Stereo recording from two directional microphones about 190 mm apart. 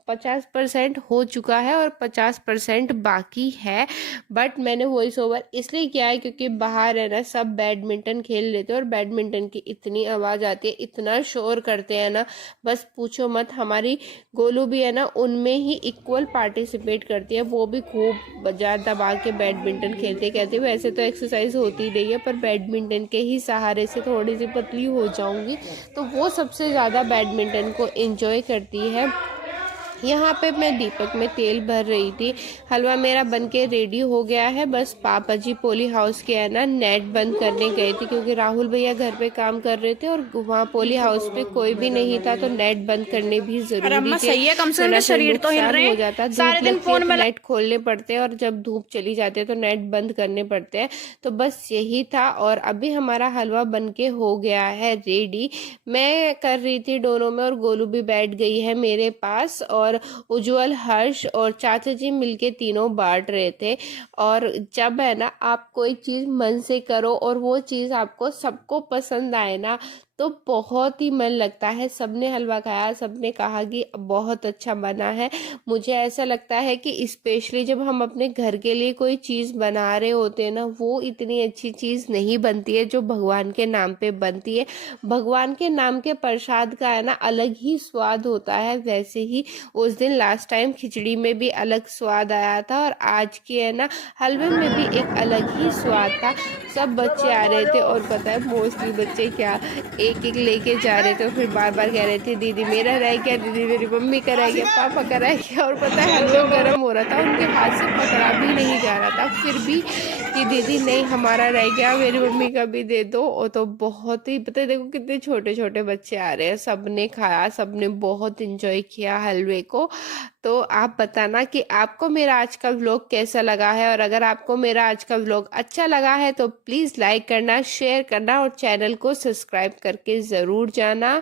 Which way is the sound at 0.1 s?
35° right (ahead or behind).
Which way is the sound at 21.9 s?
35° right (ahead or behind).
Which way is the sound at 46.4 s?
10° left (ahead or behind).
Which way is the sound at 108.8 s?
40° right (ahead or behind).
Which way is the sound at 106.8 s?
45° right (ahead or behind).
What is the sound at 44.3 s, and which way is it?
A woman's voice, 25° left (ahead or behind).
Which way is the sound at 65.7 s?
20° right (ahead or behind).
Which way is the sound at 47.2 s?
40° right (ahead or behind).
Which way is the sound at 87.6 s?
30° right (ahead or behind).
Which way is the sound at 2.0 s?
60° right (ahead or behind).